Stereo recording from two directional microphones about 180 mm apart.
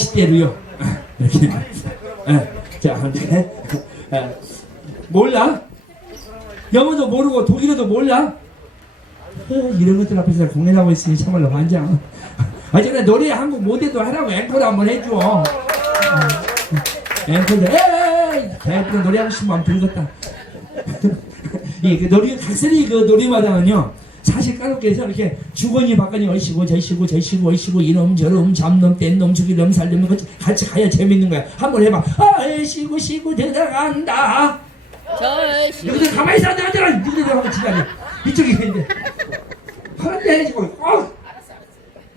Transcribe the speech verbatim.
때로요. 이렇게. 자, 근데 몰라? 영어도 모르고 독일어도 몰라? 이런 것들 앞에서 공연하고 있으니 참말로 환장. 어쨌든 노래 한국 무대도 하라고 앵콜 한번 해줘. 앵콜도 에이 개뿔 노래하고 싶으면 들었다. 이 그 노래 각설이 그 노래마다는요 사실 까놓게해서 이렇게 주거니 박거니 얼씨고 저씨고 저씨고 얼씨고 이놈 저놈 잡놈 뗀놈 죽이놈 살놈 같이 가야 재밌는 거야. 한번 해봐. 얼씨고 씨고 들어간다. 저씨고 근데 가만히 있어 안 되잖아. 니들 내가 하면 지랄해. 이쪽이 있는데 하는데 해지고 어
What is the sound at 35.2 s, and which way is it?
Speech, 30° right (ahead or behind).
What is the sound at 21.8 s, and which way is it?
Speech, 30° left (ahead or behind).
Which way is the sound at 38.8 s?
55° right (ahead or behind).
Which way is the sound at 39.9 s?
60° left (ahead or behind).